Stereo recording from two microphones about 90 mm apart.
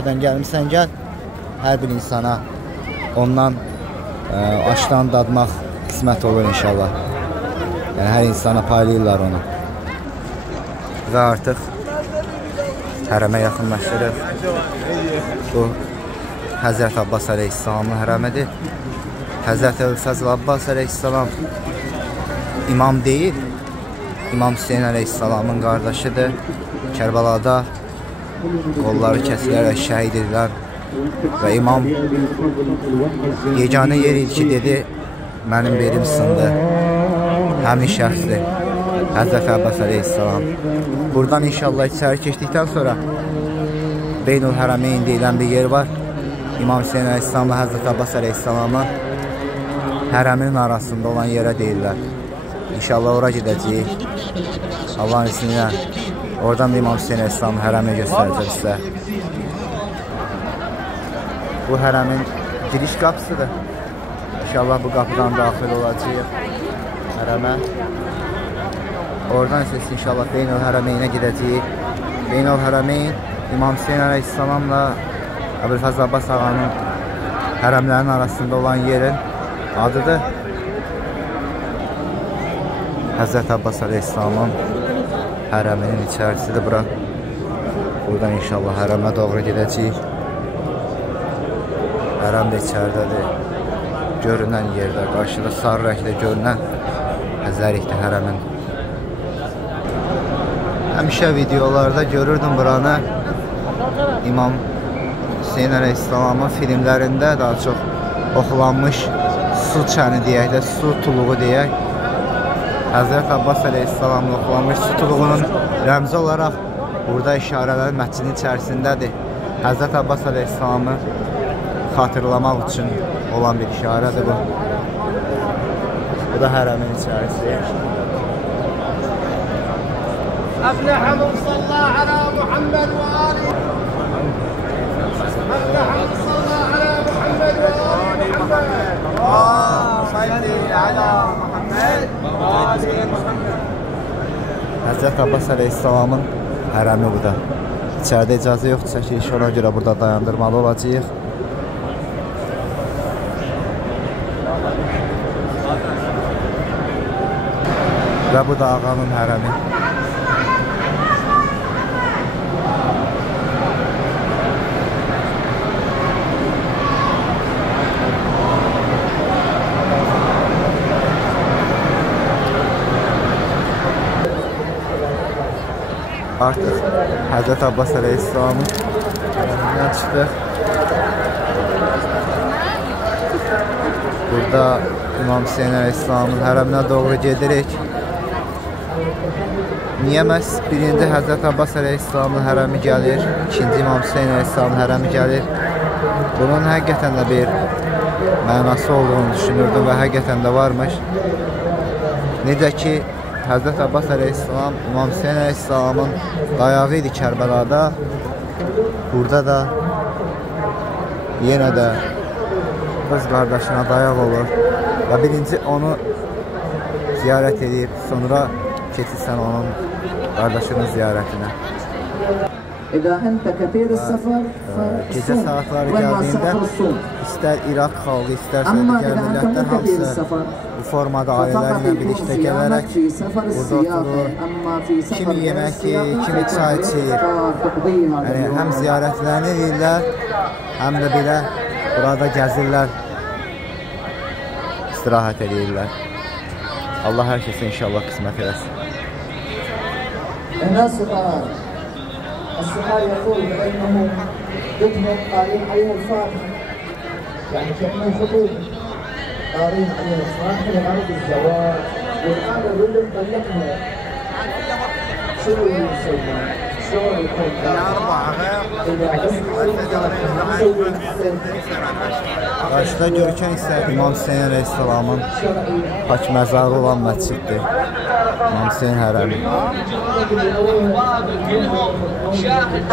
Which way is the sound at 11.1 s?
15° right (ahead or behind).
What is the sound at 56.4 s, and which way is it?
Speech, 30° right (ahead or behind).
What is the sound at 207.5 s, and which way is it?
Speech, 15° right (ahead or behind).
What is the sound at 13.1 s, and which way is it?
Speech, 25° right (ahead or behind).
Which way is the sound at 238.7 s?
45° left (ahead or behind).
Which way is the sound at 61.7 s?
30° left (ahead or behind).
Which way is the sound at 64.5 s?
40° left (ahead or behind).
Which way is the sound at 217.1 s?
35° left (ahead or behind).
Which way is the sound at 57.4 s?
20° right (ahead or behind).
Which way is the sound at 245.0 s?
10° left (ahead or behind).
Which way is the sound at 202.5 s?
10° right (ahead or behind).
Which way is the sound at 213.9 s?
35° left (ahead or behind).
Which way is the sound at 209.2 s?
40° right (ahead or behind).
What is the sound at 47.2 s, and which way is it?
A man's voice, 15° right (ahead or behind).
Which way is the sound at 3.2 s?
90° right.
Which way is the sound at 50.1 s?
20° right (ahead or behind).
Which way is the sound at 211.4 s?
45° right (ahead or behind).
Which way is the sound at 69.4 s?
55° left (ahead or behind).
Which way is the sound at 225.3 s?
25° left (ahead or behind).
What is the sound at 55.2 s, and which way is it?
Speech, centre (ahead or behind).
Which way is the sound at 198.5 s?
Centre (ahead or behind).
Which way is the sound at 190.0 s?
5° right (ahead or behind).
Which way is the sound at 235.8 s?
45° left (ahead or behind).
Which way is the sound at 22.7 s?
Centre (ahead or behind).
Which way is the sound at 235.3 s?
55° left (ahead or behind).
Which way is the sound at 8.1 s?
90° right.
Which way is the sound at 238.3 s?
25° left (ahead or behind).